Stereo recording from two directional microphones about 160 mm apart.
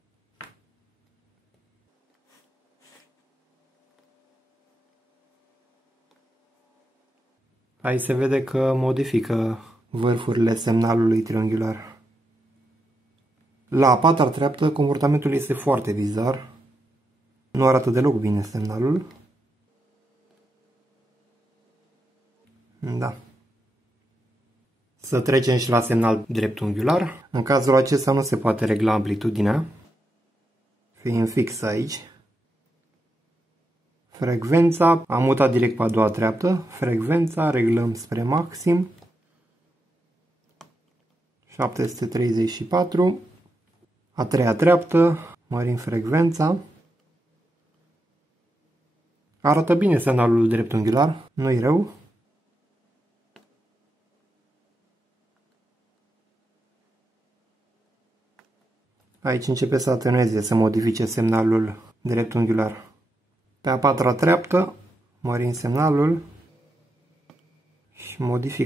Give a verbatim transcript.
Aici se vede că modifică vârfurile semnalului triunghiular. La a patra treaptă, comportamentul este foarte bizar. Nu arată deloc bine semnalul. Da. Să trecem și la semnal dreptunghiular. În cazul acesta nu se poate regla amplitudinea, fiind fix aici. Frecvența, am mutat direct pe a doua treaptă. Frecvența, reglăm spre maxim. șapte sute treizeci și patru. A treia treaptă, mărim frecvența. Arată bine semnalul dreptunghiular, nu-i rău. Aici începe să atenueze, să modifice semnalul dreptunghiular. Pe a patra treaptă, mărim semnalul și modific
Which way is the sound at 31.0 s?
20° right (ahead or behind).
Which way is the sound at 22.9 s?
20° right (ahead or behind).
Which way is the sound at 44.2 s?
20° right (ahead or behind).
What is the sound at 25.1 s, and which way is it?
Speech, 20° right (ahead or behind).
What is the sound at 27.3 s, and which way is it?
Speech, 25° right (ahead or behind).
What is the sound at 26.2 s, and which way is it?
Speech, centre (ahead or behind).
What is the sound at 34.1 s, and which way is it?
Speech, 20° right (ahead or behind).